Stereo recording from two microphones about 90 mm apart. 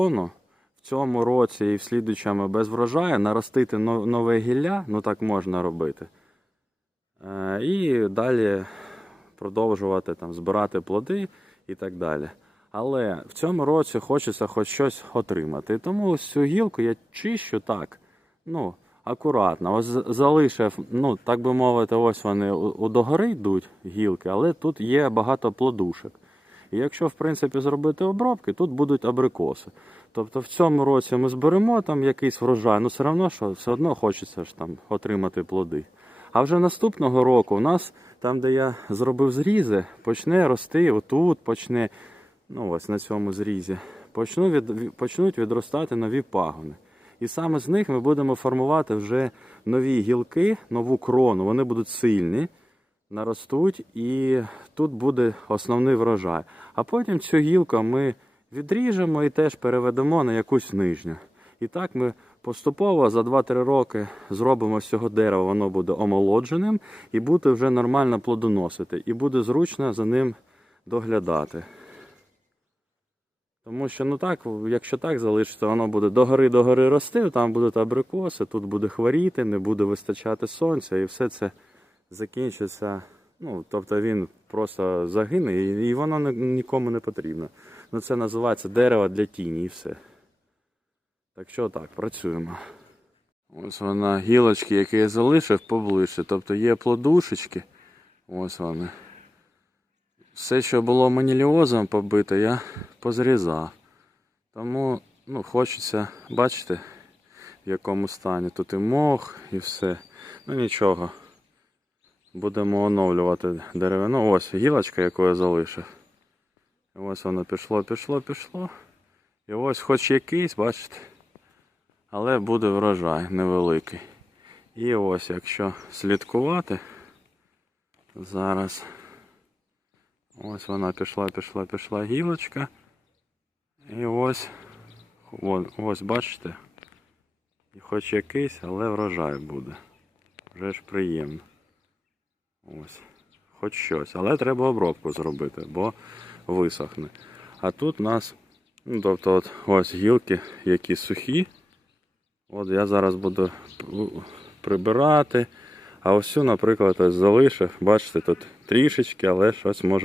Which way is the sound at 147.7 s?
50° right (ahead or behind).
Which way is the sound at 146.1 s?
50° right (ahead or behind).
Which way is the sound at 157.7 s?
35° right (ahead or behind).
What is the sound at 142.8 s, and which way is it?
Speech, 25° right (ahead or behind).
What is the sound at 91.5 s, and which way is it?
Speech, 20° right (ahead or behind).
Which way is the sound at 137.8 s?
20° right (ahead or behind).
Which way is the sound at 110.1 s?
45° right (ahead or behind).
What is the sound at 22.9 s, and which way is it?
Speech, 15° right (ahead or behind).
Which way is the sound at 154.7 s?
80° right.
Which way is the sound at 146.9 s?
50° right (ahead or behind).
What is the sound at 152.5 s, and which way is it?
Speech, 40° right (ahead or behind).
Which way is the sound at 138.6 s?
15° right (ahead or behind).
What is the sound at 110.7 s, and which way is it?
Speech, 65° right (ahead or behind).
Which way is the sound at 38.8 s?
25° right (ahead or behind).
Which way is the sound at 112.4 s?
45° right (ahead or behind).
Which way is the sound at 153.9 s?
55° right (ahead or behind).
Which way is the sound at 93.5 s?
35° right (ahead or behind).